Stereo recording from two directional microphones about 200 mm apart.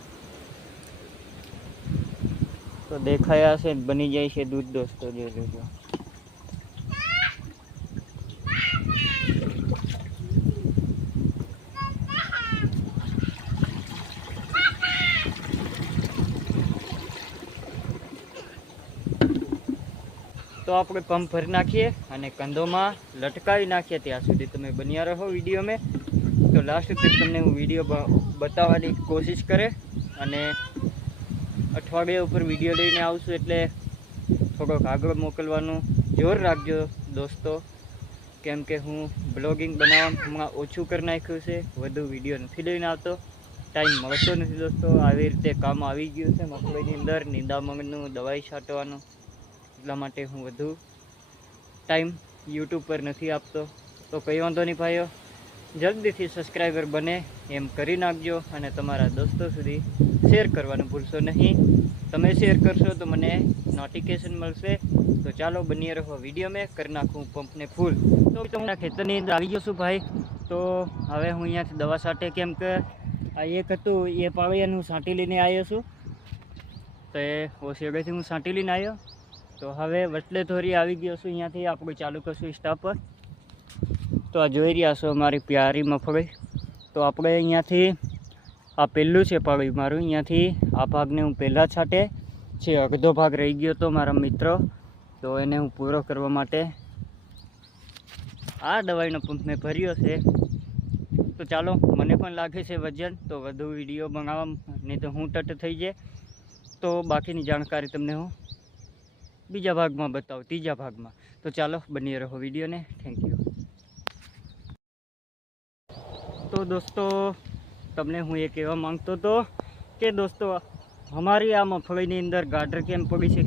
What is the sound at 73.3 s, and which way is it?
Speech, 50° right (ahead or behind).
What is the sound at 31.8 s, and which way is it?
Speech, 5° left (ahead or behind).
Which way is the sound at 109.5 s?
5° left (ahead or behind).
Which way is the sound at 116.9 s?
5° left (ahead or behind).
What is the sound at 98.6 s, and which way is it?
Speech, centre (ahead or behind).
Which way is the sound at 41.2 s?
5° left (ahead or behind).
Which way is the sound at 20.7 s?
Centre (ahead or behind).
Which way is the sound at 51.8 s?
5° left (ahead or behind).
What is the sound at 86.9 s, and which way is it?
Speech, 15° left (ahead or behind).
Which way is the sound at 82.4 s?
10° right (ahead or behind).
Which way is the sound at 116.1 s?
5° left (ahead or behind).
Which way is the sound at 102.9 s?
Centre (ahead or behind).